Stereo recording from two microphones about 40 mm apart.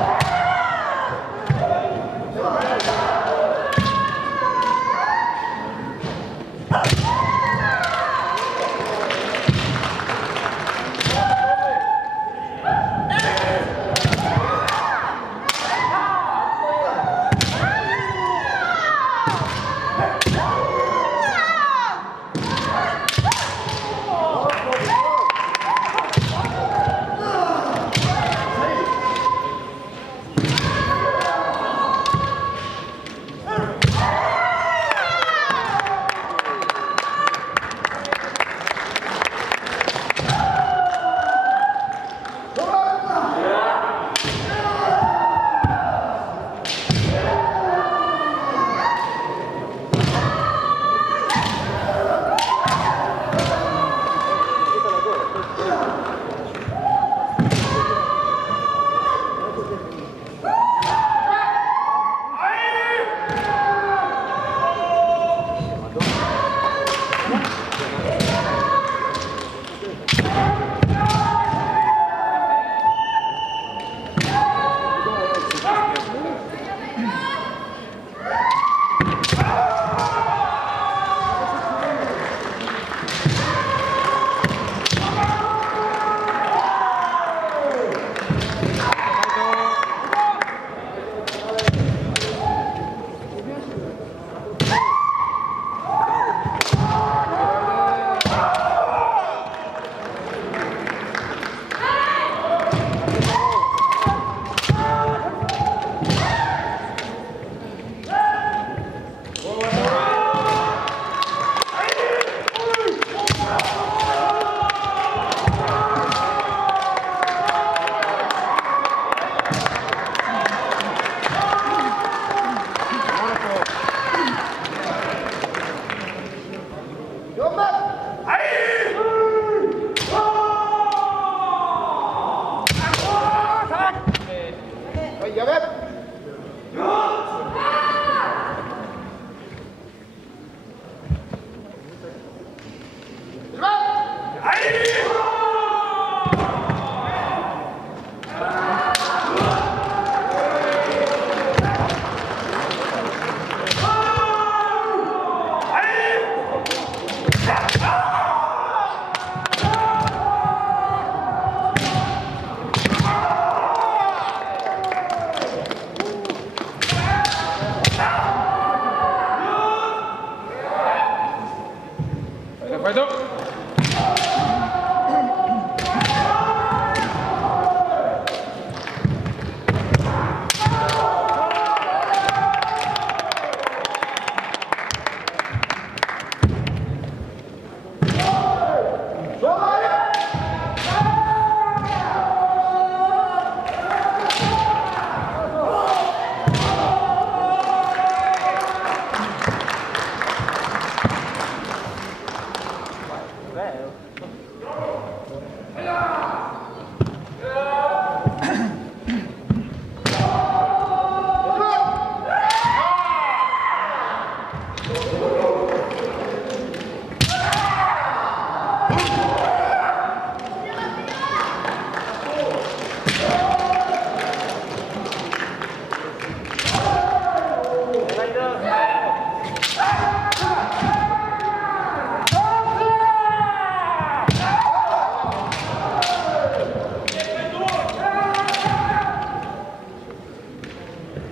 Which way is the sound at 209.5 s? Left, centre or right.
Left.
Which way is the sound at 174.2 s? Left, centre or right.
Centre.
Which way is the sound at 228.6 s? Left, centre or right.
Centre.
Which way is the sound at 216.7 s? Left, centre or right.
Centre.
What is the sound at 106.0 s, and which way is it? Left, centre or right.
Thump, centre.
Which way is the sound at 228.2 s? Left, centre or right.
Left.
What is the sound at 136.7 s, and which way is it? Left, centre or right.
Choir, left.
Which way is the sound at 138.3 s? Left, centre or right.
Centre.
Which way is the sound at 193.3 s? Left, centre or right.
Centre.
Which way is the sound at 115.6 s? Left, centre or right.
Centre.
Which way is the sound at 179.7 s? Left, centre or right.
Centre.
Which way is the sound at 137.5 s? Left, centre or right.
Left.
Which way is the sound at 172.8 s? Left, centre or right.
Left.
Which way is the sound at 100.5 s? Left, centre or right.
Centre.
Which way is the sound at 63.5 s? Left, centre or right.
Centre.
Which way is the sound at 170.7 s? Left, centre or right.
Centre.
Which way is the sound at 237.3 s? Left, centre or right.
Centre.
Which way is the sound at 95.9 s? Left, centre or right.
Centre.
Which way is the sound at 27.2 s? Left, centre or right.
Left.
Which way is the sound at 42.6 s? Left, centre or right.
Centre.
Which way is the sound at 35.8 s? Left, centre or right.
Left.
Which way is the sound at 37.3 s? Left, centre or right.
Left.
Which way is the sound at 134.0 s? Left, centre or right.
Centre.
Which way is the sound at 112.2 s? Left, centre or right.
Left.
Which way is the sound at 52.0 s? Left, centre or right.
Centre.